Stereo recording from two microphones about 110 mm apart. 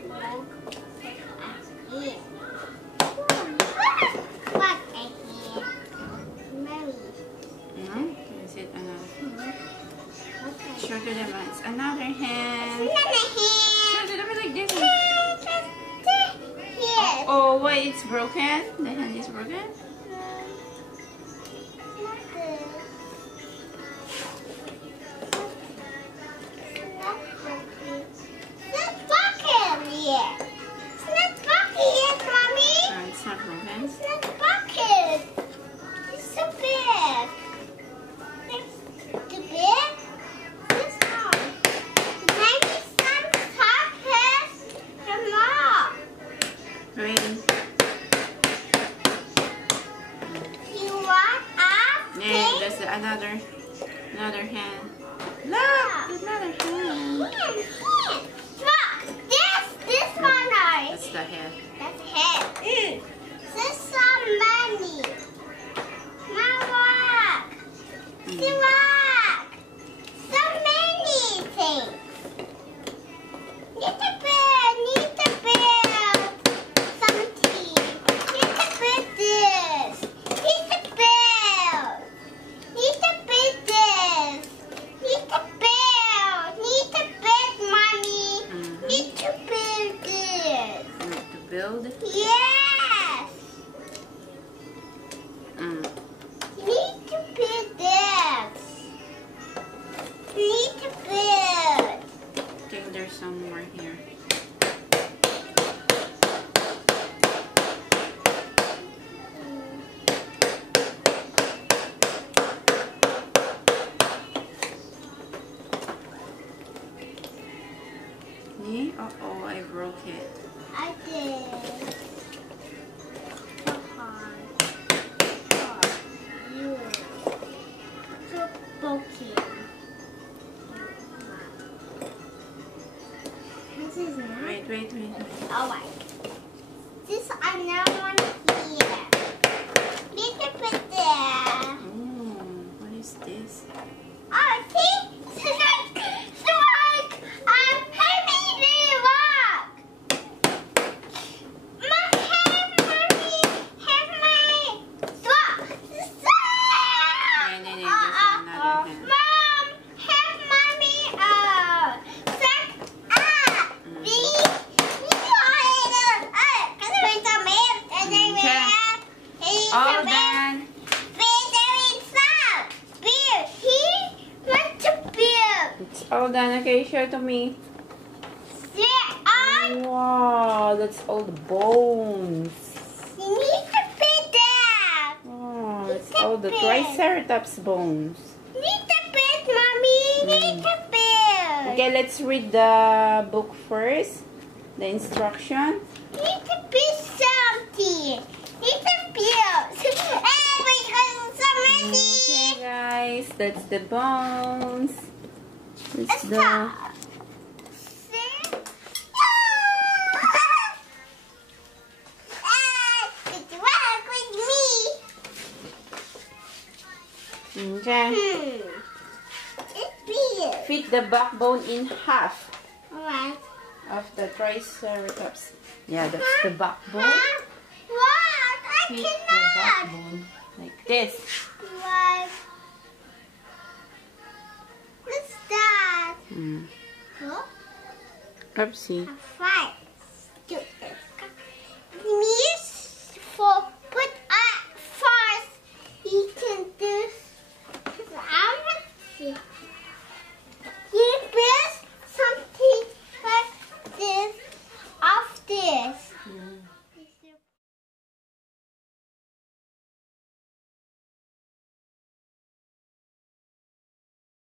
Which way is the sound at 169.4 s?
5° left (ahead or behind).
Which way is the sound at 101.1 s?
5° left (ahead or behind).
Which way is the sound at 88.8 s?
5° left (ahead or behind).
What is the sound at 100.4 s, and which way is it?
Music, 5° left (ahead or behind).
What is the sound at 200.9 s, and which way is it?
Child singing, 5° left (ahead or behind).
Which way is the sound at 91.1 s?
Centre (ahead or behind).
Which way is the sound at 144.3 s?
Centre (ahead or behind).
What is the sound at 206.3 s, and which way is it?
A child's voice, 5° left (ahead or behind).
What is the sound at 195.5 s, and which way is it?
Speech, 20° right (ahead or behind).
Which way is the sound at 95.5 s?
Centre (ahead or behind).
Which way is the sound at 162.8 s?
5° right (ahead or behind).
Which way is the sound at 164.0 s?
5° left (ahead or behind).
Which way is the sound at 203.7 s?
10° right (ahead or behind).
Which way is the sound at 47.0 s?
Centre (ahead or behind).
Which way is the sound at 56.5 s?
5° left (ahead or behind).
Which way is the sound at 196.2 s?
10° left (ahead or behind).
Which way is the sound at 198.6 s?
10° left (ahead or behind).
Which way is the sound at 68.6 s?
5° left (ahead or behind).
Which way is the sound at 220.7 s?
35° left (ahead or behind).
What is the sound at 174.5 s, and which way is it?
Children playing, 10° left (ahead or behind).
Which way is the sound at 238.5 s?
35° left (ahead or behind).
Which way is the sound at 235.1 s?
5° left (ahead or behind).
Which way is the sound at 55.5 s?
Centre (ahead or behind).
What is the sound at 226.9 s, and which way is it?
A child's voice, 10° left (ahead or behind).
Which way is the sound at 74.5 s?
5° left (ahead or behind).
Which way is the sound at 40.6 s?
5° right (ahead or behind).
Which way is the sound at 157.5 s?
Centre (ahead or behind).